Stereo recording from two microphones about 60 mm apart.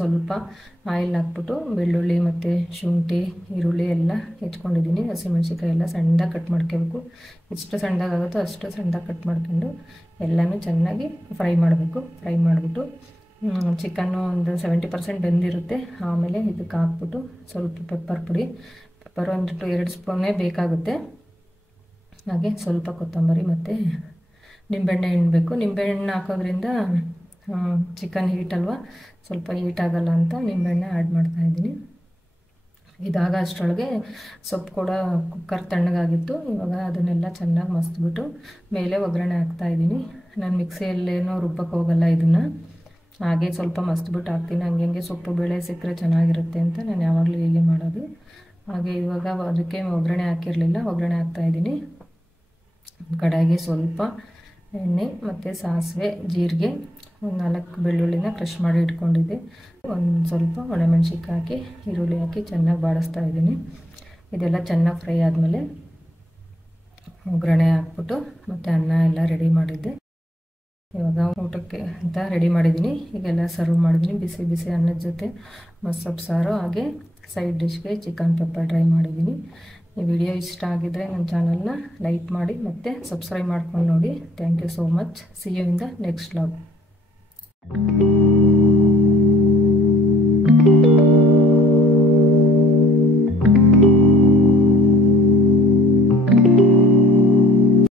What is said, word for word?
ಸ್ವಲ್ಪ ಆಯಿಲ್ ಹಾಕ್ಬಿಟ್ಟು ಬೆಳ್ಳುಳ್ಳಿ ಮತ್ತು ಶುಂಠಿ ಈರುಳ್ಳಿ ಎಲ್ಲ ಹೆಚ್ಕೊಂಡಿದ್ದೀನಿ. ಹಸಿಮೆಣಸಿಕಾಯಿ ಎಲ್ಲ ಸಣ್ಣದಾಗಿ ಕಟ್ ಮಾಡ್ಕೋಬೇಕು. ಎಷ್ಟು ಸಣ್ಣದಾಗುತ್ತೋ ಅಷ್ಟು ಸಣ್ಣದಾಗಿ ಕಟ್ ಮಾಡ್ಕೊಂಡು ಎಲ್ಲನೂ ಚೆನ್ನಾಗಿ ಫ್ರೈ ಮಾಡಬೇಕು. ಫ್ರೈ ಮಾಡಿಬಿಟ್ಟು ಚಿಕನ್ನು ಒಂದು ಸೆವೆಂಟಿ ಪರ್ಸೆಂಟ್ ಬೆಂದಿರುತ್ತೆ. ಆಮೇಲೆ ಇದಕ್ಕೆ ಹಾಕ್ಬಿಟ್ಟು ಸ್ವಲ್ಪ ಪೆಪ್ಪರ್ ಪುಡಿ, ಪೆಪ್ಪರ್ ಒಂದು ಟು ಎರಡು ಸ್ಪೂನೇ ಬೇಕಾಗುತ್ತೆ. ಹಾಗೆ ಸ್ವಲ್ಪ ಕೊತ್ತಂಬರಿ ಮತ್ತು ನಿಂಬೆಹಣ್ಣೆ ಹಿಂಡಬೇಕು. ನಿಂಬೆಹಣ್ಣು ಹಾಕೋದ್ರಿಂದ ಚಿಕನ್ ಹೀಟ್ ಅಲ್ವಾ, ಸ್ವಲ್ಪ ಹೀಟ್ ಆಗೋಲ್ಲ ಅಂತ ನಿಂಬೆಹಣ್ಣೆ ಆ್ಯಡ್ ಮಾಡ್ತಾಯಿದ್ದೀನಿ. ಇದಾಗ ಅಷ್ಟರೊಳಗೆ ಸೊಪ್ಪು ಕೂಡ ಕುಕ್ಕರ್ ತಣ್ಣಗಾಗಿತ್ತು. ಇವಾಗ ಅದನ್ನೆಲ್ಲ ಚೆನ್ನಾಗಿ ಮಸ್ತ್ಬಿಟ್ಟು ಮೇಲೆ ಒಗ್ಗರಣೆ ಹಾಕ್ತಾಯಿದ್ದೀನಿ. ನಾನು ಮಿಕ್ಸಿಯಲ್ಲೇನೋ ರುಬ್ಬಕ್ಕೆ ಹೋಗಲ್ಲ, ಇದನ್ನು ಹಾಗೆ ಸ್ವಲ್ಪ ಮಸ್ತ್ಬಿಟ್ಟು ಹಾಕ್ತೀನಿ. ಹಂಗೆ ಹಂಗೆ ಸೊಪ್ಪು ಬೇಳೆ ಸಿಕ್ಕರೆ ಚೆನ್ನಾಗಿರುತ್ತೆ ಅಂತ ನಾನು ಯಾವಾಗಲೂ ಹೀಗೆ ಮಾಡೋದು. ಹಾಗೆ ಇವಾಗ ಅದಕ್ಕೆ ಒಗ್ಗರಣೆ ಹಾಕಿರಲಿಲ್ಲ, ಒಗ್ಗರಣೆ ಹಾಕ್ತಾಯಿದ್ದೀನಿ. ಕಡಾಯಿಗೆ ಸ್ವಲ್ಪ ಎಣ್ಣೆ ಮತ್ತು ಸಾಸಿವೆ, ಜೀರಿಗೆ, ಒಂದು ನಾಲ್ಕು ಬೆಳ್ಳುಳ್ಳಿನ ಕ್ರಷ್ ಮಾಡಿ ಇಟ್ಕೊಂಡಿದ್ದೆ. ಒಂದು ಸ್ವಲ್ಪ ಒಣಮೆಣ್ಸಿಕಾಯಿ ಹಾಕಿ ಈರುಳ್ಳಿ ಹಾಕಿ ಚೆನ್ನಾಗಿ ಬಾಡಿಸ್ತಾ ಇದ್ದೀನಿ. ಇದೆಲ್ಲ ಚೆನ್ನಾಗಿ ಫ್ರೈ ಆದಮೇಲೆ ಒಗ್ಗರಣೆ ಹಾಕ್ಬಿಟ್ಟು ಮತ್ತು ಅನ್ನ ಎಲ್ಲ ರೆಡಿ ಮಾಡಿದ್ದೆ. ಇವಾಗ ಊಟಕ್ಕೆ ಅಂತ ರೆಡಿ ಮಾಡಿದ್ದೀನಿ. ಈಗೆಲ್ಲ ಸರ್ವ್ ಮಾಡಿದ್ದೀನಿ ಬಿಸಿ ಬಿಸಿ ಅನ್ನದ ಜೊತೆ ಮಸ್ಸೊಪ್ಪು ಸಾರು. ಹಾಗೆ ಸೈಡ್ ಡಿಶ್ಗೆ ಚಿಕನ್ ಪೆಪ್ಪರ್ ಡ್ರೈ ಮಾಡಿದ್ದೀನಿ. ಈ ವಿಡಿಯೋ ಇಷ್ಟ ಆಗಿದ್ದರೆ ನನ್ನ ಚಾನಲ್ನ ಲೈಕ್ ಮಾಡಿ ಮತ್ತು ಸಬ್ಸ್ಕ್ರೈಬ್ ಮಾಡ್ಕೊಂಡು ನೋಡಿ. Thank you so much. C you in the next vlog.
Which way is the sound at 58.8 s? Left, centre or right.
Centre.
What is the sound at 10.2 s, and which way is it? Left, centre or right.
Speech, centre.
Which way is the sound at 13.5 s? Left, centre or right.
Centre.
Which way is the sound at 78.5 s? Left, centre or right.
Centre.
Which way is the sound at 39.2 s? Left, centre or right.
Centre.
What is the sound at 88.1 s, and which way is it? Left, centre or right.
Music, left.